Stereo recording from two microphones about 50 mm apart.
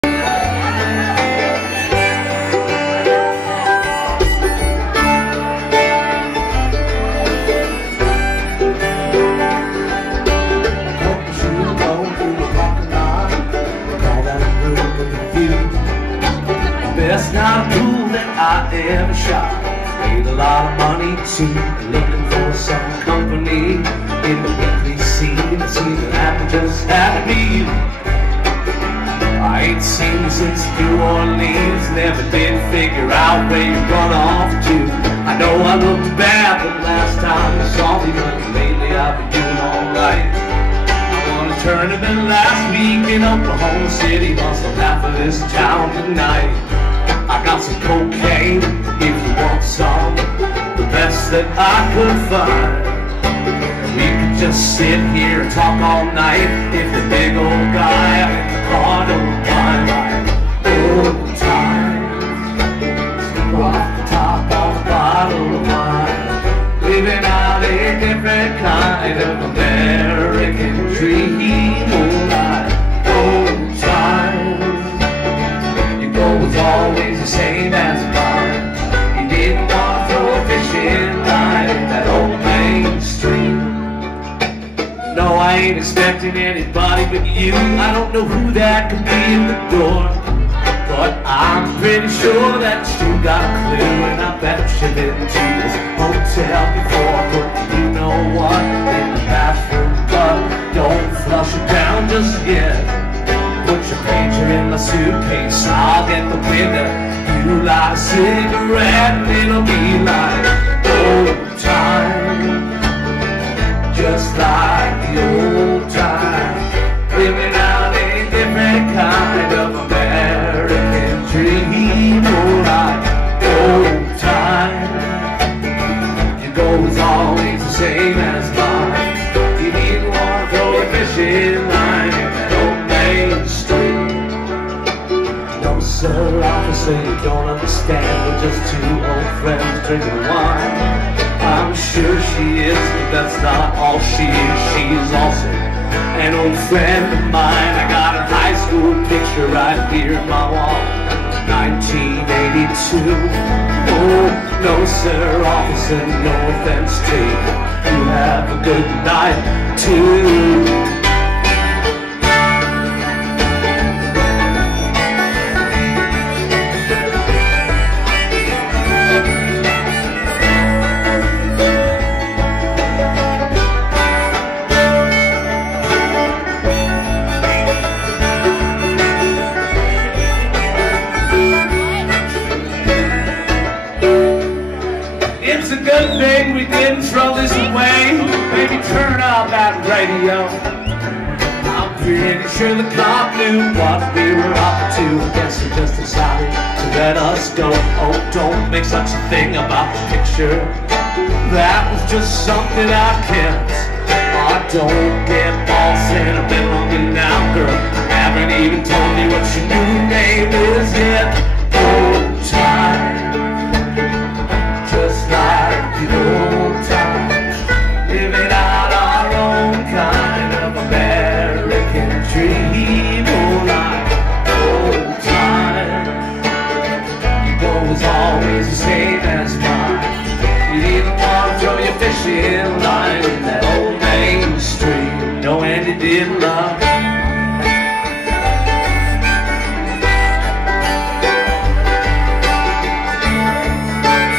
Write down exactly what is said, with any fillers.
Best not a pool that I ever shot. Paid a lot of money to looking for some company in the weekly scene. It seemed that happened just had to be you. I ain't seen you since New Orleans. Never did figure out where you run off to. I know I looked bad the last time you saw me, but lately I've been doing alright. I won a tournament last week in Oklahoma City. Hustled half of this town tonight. I got some cocaine if you want some, the best that I could find. We could just sit here and talk all night if the big old guy in the car don't mind. Like old times, off the top of a bottle of wine, living out a different kind of American dream. Like old times, your goal was always the same as mine. You didn't want to throw a fishing line in that old main street. No, I ain't expecting anybody but you. I don't know who that could be in the door, but I'm pretty sure that you got a clue, and I bet you've been to this hotel before. But you know what? In the bathroom, but don't flush it down just yet. Put your pager in my suitcase, I'll get the window. You light a cigarette and it'll be like old times, just like the old times, living out a different kind of American dream. Oh, like old times, your goal was always the same as mine. You didn't want to throw a fishing line in that old main street. No sir, obviously you don't understand. We're just two old friends drinking wine. I'm sure she is, but that's not all she is. She's also an old friend of mine. I got her high school picture right here in my wall, nineteen eighty-two. Oh, no sir, officer, no offense to you. You have a good night too. It's a good thing we didn't throw this away. Maybe turn out that radio. I'm pretty sure the cop knew what we were up to. I guess he just decided to let us go. Oh, don't make such a thing about the picture. That was just something I kept. Oh, don't get all sentimental on me now, girl. I haven't even told me what your new name is yet. Old time, just like the old times, living out our own kind of American dream. Oh, like old times, your goal was always the same as mine. You didn't want to throw your fishing line in that old main street. No, and you didn't love.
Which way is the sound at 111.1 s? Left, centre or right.
Left.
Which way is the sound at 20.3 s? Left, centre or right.
Left.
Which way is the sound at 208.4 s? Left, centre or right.
Centre.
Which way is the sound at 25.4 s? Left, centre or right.
Left.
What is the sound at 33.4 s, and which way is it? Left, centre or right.
Music, left.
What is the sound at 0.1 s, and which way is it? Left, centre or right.
Music, left.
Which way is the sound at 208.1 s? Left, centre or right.
Centre.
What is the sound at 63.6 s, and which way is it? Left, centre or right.
Music, left.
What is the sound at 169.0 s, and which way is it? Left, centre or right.
Music, left.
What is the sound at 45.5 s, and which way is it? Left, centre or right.
Music, left.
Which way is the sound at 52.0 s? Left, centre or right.
Left.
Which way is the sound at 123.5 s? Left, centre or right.
Centre.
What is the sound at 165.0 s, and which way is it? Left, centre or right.
Music, left.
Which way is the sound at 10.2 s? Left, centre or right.
Right.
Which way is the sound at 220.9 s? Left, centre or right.
Centre.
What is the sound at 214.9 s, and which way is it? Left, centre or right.
Music, left.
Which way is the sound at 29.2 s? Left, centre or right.
Left.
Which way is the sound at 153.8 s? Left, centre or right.
Left.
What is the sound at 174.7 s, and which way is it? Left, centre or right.
Music, right.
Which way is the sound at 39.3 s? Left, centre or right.
Left.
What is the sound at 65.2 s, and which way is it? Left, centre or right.
Music, left.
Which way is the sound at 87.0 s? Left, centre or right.
Left.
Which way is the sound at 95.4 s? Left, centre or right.
Left.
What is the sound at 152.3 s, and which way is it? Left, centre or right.
Music, left.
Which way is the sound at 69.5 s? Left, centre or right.
Centre.